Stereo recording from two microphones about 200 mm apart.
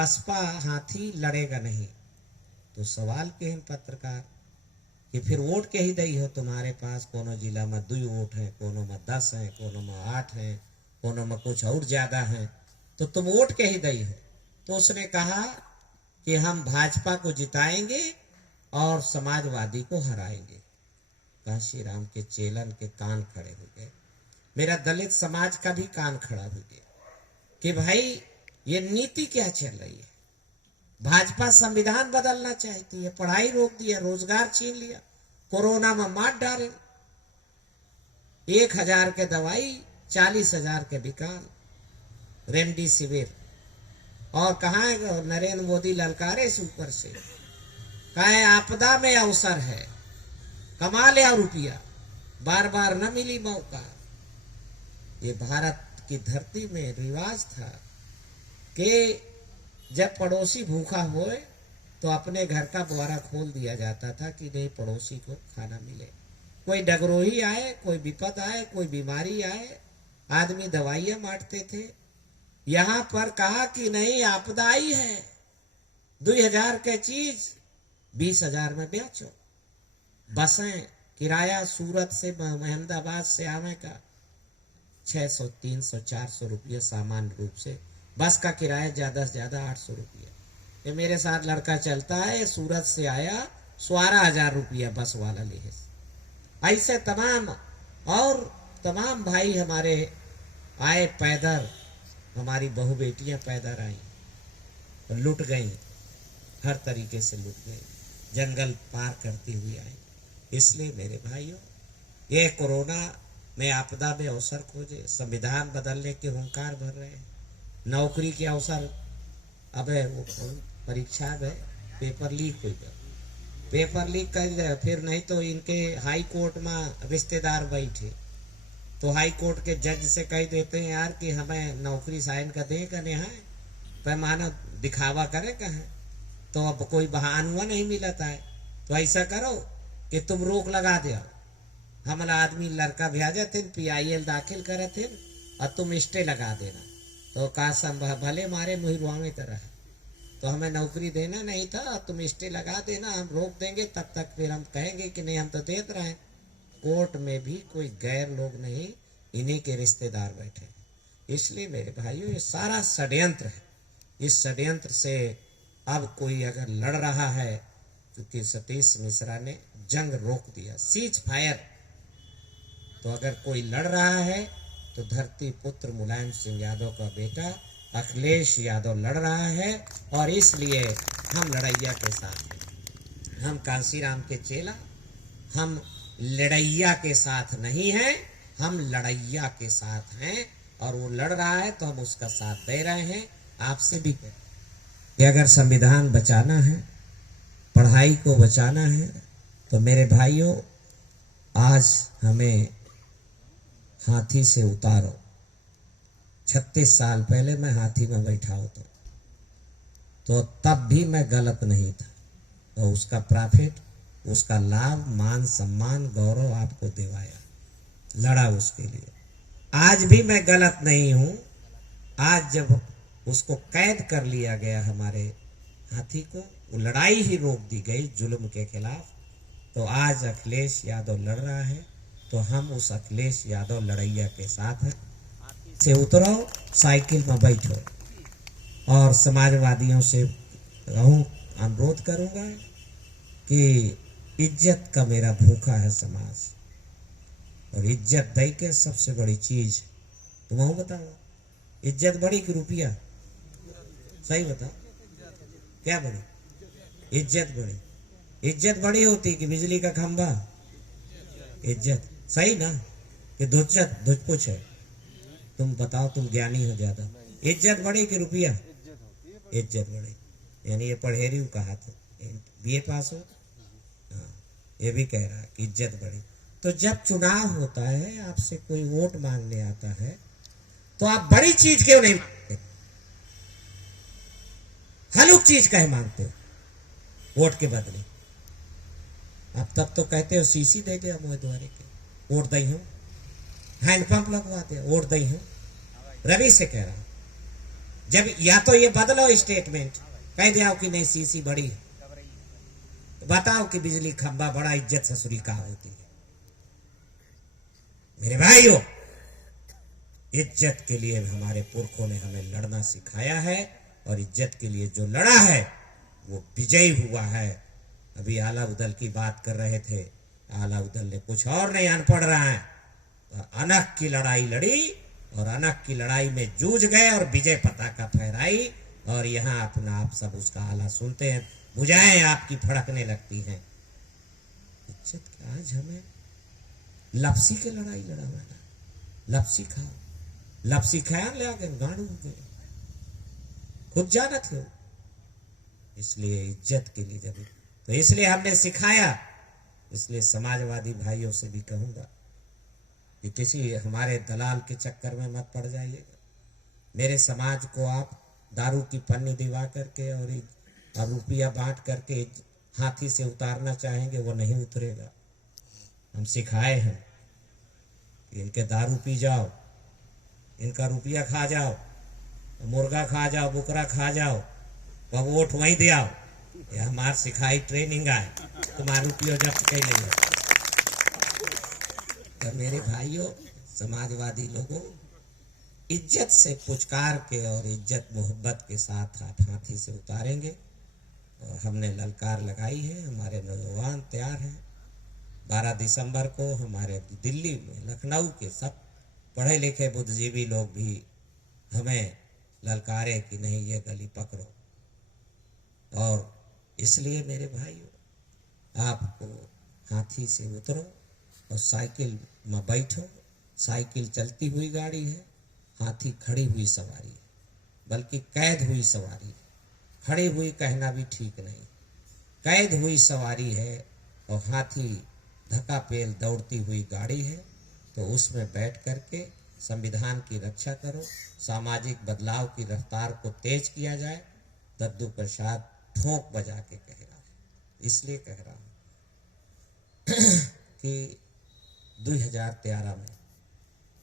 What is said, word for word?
असपा हाथी लड़ेगा नहीं। तो सवाल के हैं पत्रकार कि फिर वोट के ही दई हो तुम्हारे पास, कोनो जिला में दो वोट है, कोनो में दस है, कोनो में आठ है, कोनो में कुछ और ज्यादा है, तो तुम वोट के ही दई हो। तो उसने कहा कि हम भाजपा को जिताएंगे और समाजवादी को हराएंगे। काशी राम के चेलन के कान खड़े हो गए, मेरा दलित समाज का भी कान खड़ा हो गया कि भाई ये नीति क्या चल रही है। भाजपा संविधान बदलना चाहती है, पढ़ाई रोक दिया, रोजगार छीन लिया, कोरोना में मार डाले, एक हजार के दवाई चालीस हजार के विकाल, रेमडेसिविर। और कहा है नरेंद्र मोदी ललकारे से ऊपर से, कहा है आपदा में अवसर है, कमा लिया रुपया, बार बार न मिली मौका। ये भारत की धरती में रिवाज था कि जब पड़ोसी भूखा होए तो अपने घर का द्वारा खोल दिया जाता था कि नहीं पड़ोसी को खाना मिले। कोई डगरोही आए, कोई विपद आए, कोई बीमारी आए, आदमी दवाइयां बांटते थे। यहाँ पर कहा कि नहीं आपदा आई है, दो हजार के चीज बीस हजार में बेचो। बसें किराया सूरत से अहमदाबाद से आने का छह सौ तीन सौ चार सौ रुपये सामान्य रूप से, बस का किराया ज्यादा से ज्यादा आठ सौ रुपये। ये मेरे साथ लड़का चलता है, सूरत से आया, सोलह हजार रुपया बस वाला ले। ऐसे तमाम और तमाम भाई हमारे आए पैदल, हमारी बहु बेटियां पैदल आई, लुट गई, हर तरीके से लुट गई, जंगल पार करती हुई आई। इसलिए मेरे भाइयों, ये कोरोना में आपदा में अवसर खोजे, संविधान बदलने के हुंकार भर रहे हैं, नौकरी के अवसर। अब परीक्षा में पेपर लीक हुई, पेपर लीक कर दे, फिर नहीं तो इनके हाई कोर्ट में रिश्तेदार बैठे तो हाई कोर्ट के जज से कह देते हैं यार कि हमें नौकरी साइन का दे करने है, पैमाना दिखावा करे कहें, तो अब कोई बहाना नहीं मिलता है। तो ऐसा करो कि तुम रोक लगा दो, हमारा आदमी लड़का भेजा थे, पी आई एल दाखिल करे थे और तुम स्टे लगा देना। तो कहा भले मारे मुहिरवावे तरह, तो हमें नौकरी देना नहीं था, तुम स्टे लगा देना, हम रोक देंगे, तब तक फिर हम कहेंगे कि नहीं हम तो देते रहे। कोर्ट में भी कोई गैर लोग नहीं, इन्हीं के रिश्तेदार बैठे। इसलिए मेरे भाइयों, ये सारा षड्यंत्र है। इस षड्यंत्र से अब कोई अगर लड़ रहा है, क्योंकि सतीश मिश्रा ने जंग रोक दिया, सीज फायर, तो अगर कोई लड़ रहा है तो धरती पुत्र मुलायम सिंह यादव का बेटा अखिलेश यादव लड़ रहा है, और इसलिए हम लड़ैया के साथ हैं। हम कांसीराम के चेला, हम लड़ैया के साथ नहीं हैं, हम लड़ैया के साथ हैं, और वो लड़ रहा है तो हम उसका साथ दे रहे हैं। आपसे भी कि अगर संविधान बचाना है, पढ़ाई को बचाना है, तो मेरे भाइयों आज हमें हाथी से उतारो। छत्तीस साल पहले मैं हाथी में बैठा होता, तो तब भी मैं गलत नहीं था, तो उसका प्रॉफिट, उसका लाभ, मान सम्मान, गौरव आपको दिवाया, लड़ा उसके लिए। आज भी मैं गलत नहीं हूं। आज जब उसको कैद कर लिया गया हमारे हाथी को, वो लड़ाई ही रोक दी गई जुल्म के खिलाफ, तो आज अखिलेश यादव लड़ रहा है तो हम उस अखिलेश यादव लड़ैया के साथ हैं। से उतरो, साइकिल में बैठो और समाजवादियों से कहूँ, अनुरोध करूँगा कि इज्जत का मेरा भूखा है समाज, और इज्जत दे के सबसे बड़ी चीज तुम बताओ, इज्जत बड़ी कि रुपया? सही बताओ, क्या बड़ी? इज्जत बड़ी। इज्जत बड़ी होती कि बिजली का खंभा? इज्जत। सही ना? कि धुचत धुचपुच है? तुम बताओ, तुम ज्ञानी हो ज्यादा। इज्जत बड़ी कि रुपया? इज्जत बड़ी। यानी ये पढ़ेरी कहा था, बीए पास हो, हाँ, ये भी कह रहा है कि इज्जत बड़ी। तो जब चुनाव होता है, आपसे कोई वोट मांगने आता है, तो आप बड़ी चीज क्यों नहीं मांगते? हलुक चीज कहे मांगते हो वोट के बदले? आप तब तो कहते हो सीसी दे दे उम्मीदवार के, वोट दई हूं, हैंडपंप लगवा दे, वोट दई हूं। रवि से कह रहा हूं, जब या तो ये बदलो स्टेटमेंट, कह दिया कि नहीं सीसी बड़ी है, तो बताओ कि बिजली खंभा बड़ा, इज्जत ससुरी का होती है। मेरे भाइयों, इज्जत के लिए हमारे पुरखों ने हमें लड़ना सिखाया है, और इज्जत के लिए जो लड़ा है वो विजयी हुआ है। अभी आला उदल की बात कर रहे थे, आला उदल ने कुछ और नहीं अनपढ़ रहा है, और अनक की लड़ाई लड़ी, और अनक की लड़ाई में जूझ गए और विजय पताका फहराई, और यहाँ अपना आप सब उसका आला सुनते हैं, भुजाएं आपकी फड़कने लगती हैं। इज्जत क्या? आज हमें लपसी के लड़ाई लड़ा हुआ ना, लपसी खाओ, लपसी खाया ले आगे गाड़ू हो गए, खुद जाना थे। इसलिए इज्जत के लिए जब, तो इसलिए हमने सिखाया, इसलिए समाजवादी भाइयों से भी कहूंगा कि किसी हमारे दलाल के चक्कर में मत पड़ जाइएगा। मेरे समाज को आप दारू की पन्नी दिवा करके और रुपया बांट करके हाथी से उतारना चाहेंगे, वो नहीं उतरेगा। हम सिखाए हैं कि इनके दारू पी जाओ, इनका रुपया खा जाओ, मुर्गा खा जाओ, बुकरा खा जाओ, वह वोट वहीं दे आओ। ये हमार सिखाई ट्रेनिंग है, तुम्हारा रुपया जब्त कर लेंगे। तो मेरे भाइयों, समाजवादी लोगों, इज्जत से पुचकार के और इज्जत मोहब्बत के साथ आप हाथी से उतारेंगे। और हमने ललकार लगाई है, हमारे नौजवान तैयार हैं। बारह दिसंबर को हमारे दिल्ली में, लखनऊ के सब पढ़े लिखे बुद्धिजीवी लोग भी हमें ललकारे कि नहीं ये गली पकड़ो। और इसलिए मेरे भाइयों, आपको हाथी से उतरो और साइकिल में बैठो। साइकिल चलती हुई गाड़ी है, हाथी खड़ी हुई सवारी है, बल्कि कैद हुई सवारी है। खड़ी हुई कहना भी ठीक नहीं, कैद हुई सवारी है, और हाथी धक्का पेल दौड़ती हुई गाड़ी है। तो उसमें बैठ करके संविधान की रक्षा करो, सामाजिक बदलाव की रफ्तार को तेज किया जाए। दद्दू प्रसाद ठोंक बजा के कह रहा है, इसलिए कह रहा हूँ कि दो हजार तेरह में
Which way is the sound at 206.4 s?
60° right (ahead or behind).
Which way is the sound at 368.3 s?
60° right (ahead or behind).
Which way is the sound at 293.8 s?
60° right (ahead or behind).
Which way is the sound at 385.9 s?
65° right (ahead or behind).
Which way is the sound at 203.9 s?
60° right (ahead or behind).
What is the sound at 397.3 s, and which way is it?
A man's voice, 60° right (ahead or behind).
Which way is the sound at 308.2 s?
60° right (ahead or behind).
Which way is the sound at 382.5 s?
65° right (ahead or behind).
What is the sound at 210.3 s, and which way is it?
Speech, 60° right (ahead or behind).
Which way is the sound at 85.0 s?
60° right (ahead or behind).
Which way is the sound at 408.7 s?
60° right (ahead or behind).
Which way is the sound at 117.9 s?
65° right (ahead or behind).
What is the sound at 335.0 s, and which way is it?
Speech, 60° right (ahead or behind).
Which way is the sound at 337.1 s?
60° right (ahead or behind).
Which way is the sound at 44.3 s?
60° right (ahead or behind).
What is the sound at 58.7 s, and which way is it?
A man's voice, 60° right (ahead or behind).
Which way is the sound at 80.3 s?
60° right (ahead or behind).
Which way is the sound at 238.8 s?
60° right (ahead or behind).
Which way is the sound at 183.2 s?
60° right (ahead or behind).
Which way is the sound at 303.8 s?
60° right (ahead or behind).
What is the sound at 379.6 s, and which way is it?
Speech, 40° right (ahead or behind).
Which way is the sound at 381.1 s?
25° left (ahead or behind).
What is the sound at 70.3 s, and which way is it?
A man's voice, 60° right (ahead or behind).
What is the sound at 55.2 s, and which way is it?
A man's voice, 60° right (ahead or behind).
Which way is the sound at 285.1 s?
60° right (ahead or behind).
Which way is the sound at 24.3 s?
60° right (ahead or behind).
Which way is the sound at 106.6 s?
60° right (ahead or behind).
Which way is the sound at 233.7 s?
60° right (ahead or behind).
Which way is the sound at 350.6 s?
60° right (ahead or behind).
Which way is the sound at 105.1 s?
60° right (ahead or behind).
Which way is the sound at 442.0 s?
60° right (ahead or behind).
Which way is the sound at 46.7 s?
60° right (ahead or behind).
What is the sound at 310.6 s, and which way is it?
Speech, 60° right (ahead or behind).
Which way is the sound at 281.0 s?
60° right (ahead or behind).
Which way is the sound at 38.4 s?
60° right (ahead or behind).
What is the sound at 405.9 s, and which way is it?
A man's voice, 60° right (ahead or behind).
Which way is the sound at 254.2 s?
60° right (ahead or behind).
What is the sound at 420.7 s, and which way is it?
Speech, 60° right (ahead or behind).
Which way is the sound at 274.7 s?
60° right (ahead or behind).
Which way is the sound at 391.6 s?
60° right (ahead or behind).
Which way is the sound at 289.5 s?
60° right (ahead or behind).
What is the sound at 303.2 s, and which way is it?
A man's voice, 60° right (ahead or behind).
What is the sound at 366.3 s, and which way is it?
Speech, 60° right (ahead or behind).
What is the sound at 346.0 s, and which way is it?
Speech, 60° right (ahead or behind).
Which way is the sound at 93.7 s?
60° right (ahead or behind).